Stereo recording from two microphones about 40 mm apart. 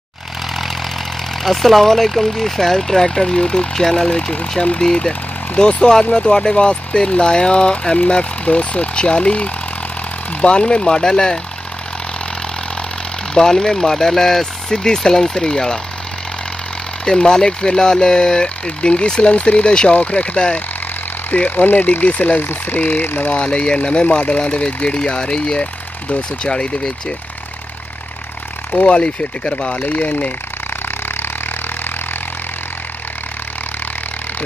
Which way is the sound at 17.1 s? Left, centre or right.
Left.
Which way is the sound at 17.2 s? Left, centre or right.
Centre.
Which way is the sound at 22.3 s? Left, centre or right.
Left.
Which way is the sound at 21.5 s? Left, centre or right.
Left.